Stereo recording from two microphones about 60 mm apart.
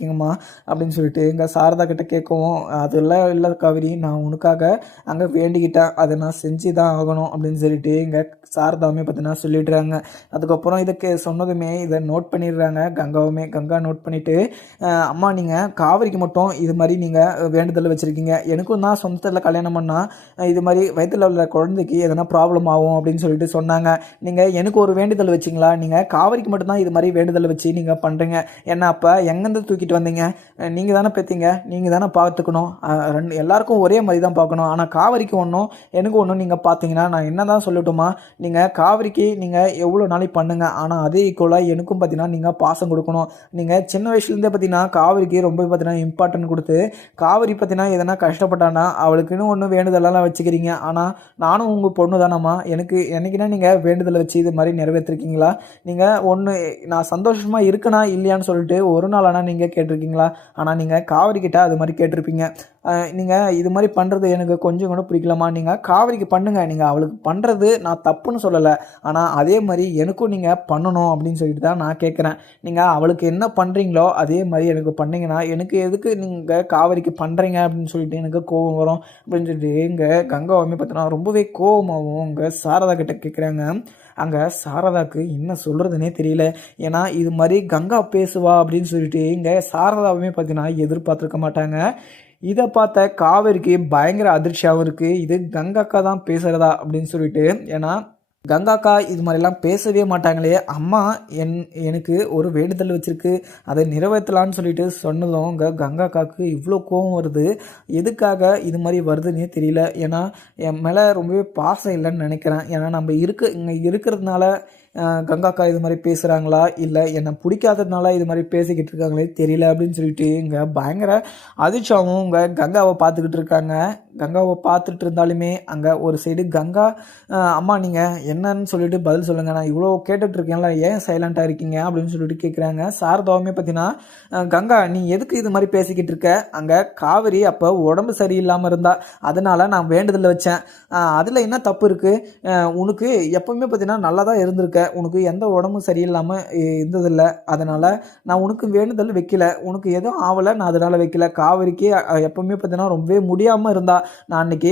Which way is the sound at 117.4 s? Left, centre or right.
Left.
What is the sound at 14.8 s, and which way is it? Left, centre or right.
Speech, left.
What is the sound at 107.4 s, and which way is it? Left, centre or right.
Speech, left.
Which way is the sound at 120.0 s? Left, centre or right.
Left.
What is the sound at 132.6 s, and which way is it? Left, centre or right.
Speech, left.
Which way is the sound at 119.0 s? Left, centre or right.
Left.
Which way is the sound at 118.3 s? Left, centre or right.
Left.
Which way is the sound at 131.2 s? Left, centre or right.
Left.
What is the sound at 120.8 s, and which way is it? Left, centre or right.
Speech, left.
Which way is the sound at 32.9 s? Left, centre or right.
Left.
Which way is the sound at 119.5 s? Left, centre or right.
Left.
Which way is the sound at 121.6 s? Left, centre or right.
Centre.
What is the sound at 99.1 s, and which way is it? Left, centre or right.
Speech, left.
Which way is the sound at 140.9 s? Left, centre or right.
Left.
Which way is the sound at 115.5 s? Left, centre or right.
Left.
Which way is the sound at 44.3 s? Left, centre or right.
Left.